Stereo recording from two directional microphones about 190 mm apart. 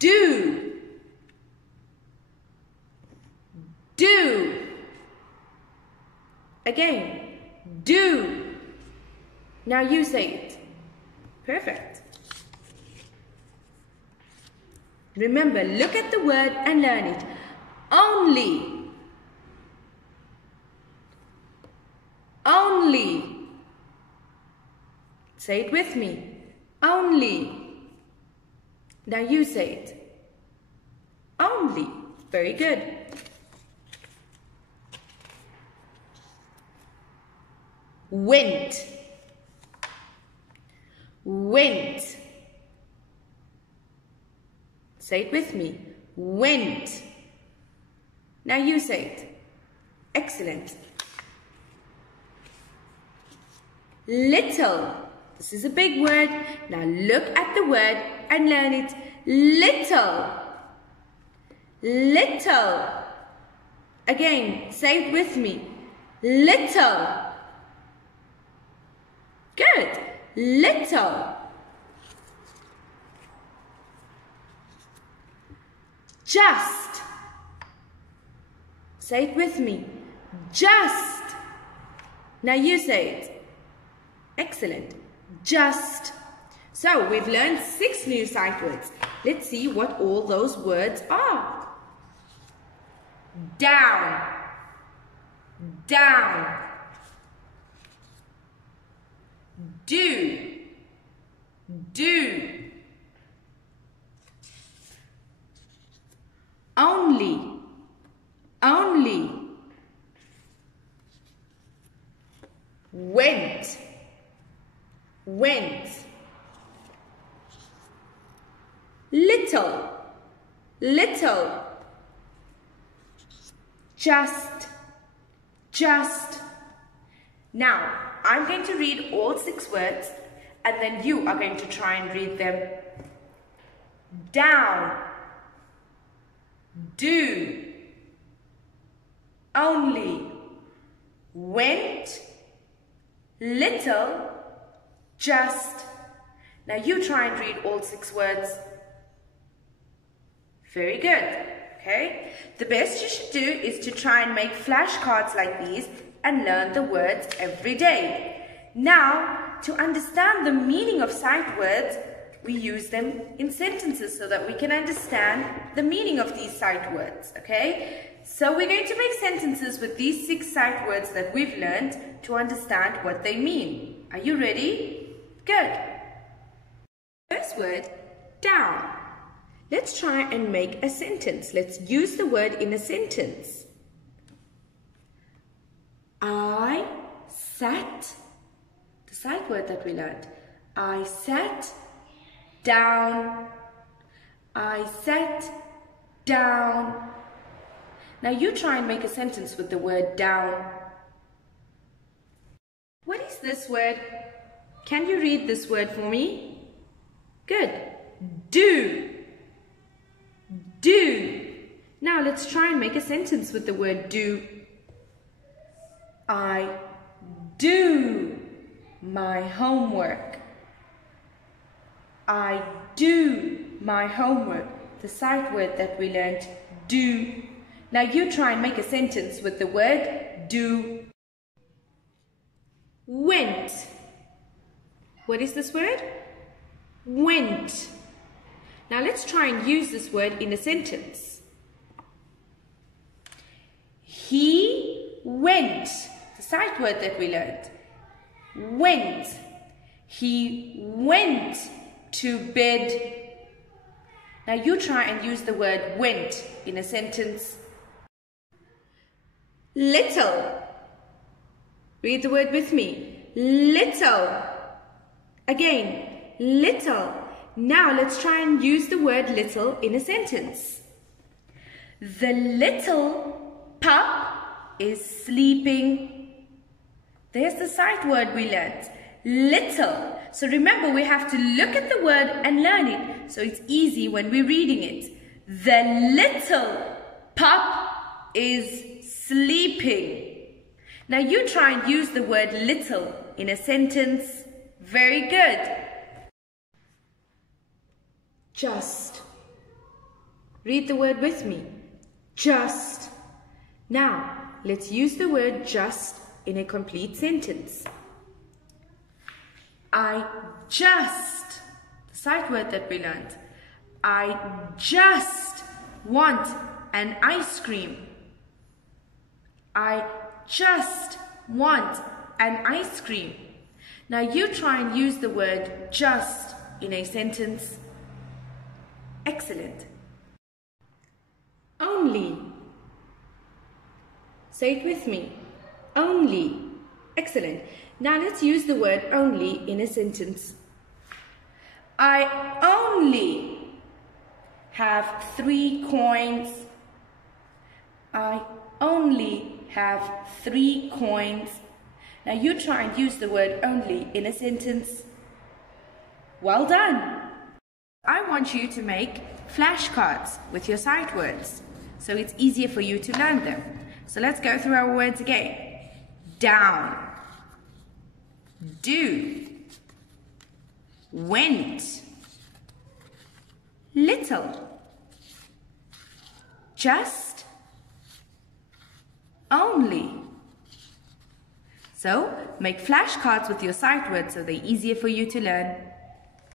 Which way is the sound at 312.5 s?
50° left (ahead or behind).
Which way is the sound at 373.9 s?
60° left (ahead or behind).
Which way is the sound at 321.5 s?
50° left (ahead or behind).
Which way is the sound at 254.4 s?
55° left (ahead or behind).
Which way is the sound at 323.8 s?
50° left (ahead or behind).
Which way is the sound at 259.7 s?
35° left (ahead or behind).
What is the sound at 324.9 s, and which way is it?
A woman's voice, 50° left (ahead or behind).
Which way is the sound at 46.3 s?
60° left (ahead or behind).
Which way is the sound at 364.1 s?
65° left (ahead or behind).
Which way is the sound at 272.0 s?
50° left (ahead or behind).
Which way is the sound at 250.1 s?
50° left (ahead or behind).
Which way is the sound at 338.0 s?
45° right (ahead or behind).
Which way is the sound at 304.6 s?
50° left (ahead or behind).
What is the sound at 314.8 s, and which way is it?
A woman's voice, 45° left (ahead or behind).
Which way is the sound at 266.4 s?
40° left (ahead or behind).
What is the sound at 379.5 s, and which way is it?
A woman's voice, 60° left (ahead or behind).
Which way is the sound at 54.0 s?
60° left (ahead or behind).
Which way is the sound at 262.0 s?
40° left (ahead or behind).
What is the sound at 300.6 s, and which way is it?
A woman's voice, 45° left (ahead or behind).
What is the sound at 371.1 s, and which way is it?
A woman's voice, 60° left (ahead or behind).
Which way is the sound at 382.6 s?
60° left (ahead or behind).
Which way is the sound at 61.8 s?
65° left (ahead or behind).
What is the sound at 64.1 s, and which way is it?
A woman's voice, 65° left (ahead or behind).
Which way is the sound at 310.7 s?
50° left (ahead or behind).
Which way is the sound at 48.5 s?
60° left (ahead or behind).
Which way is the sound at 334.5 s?
45° right (ahead or behind).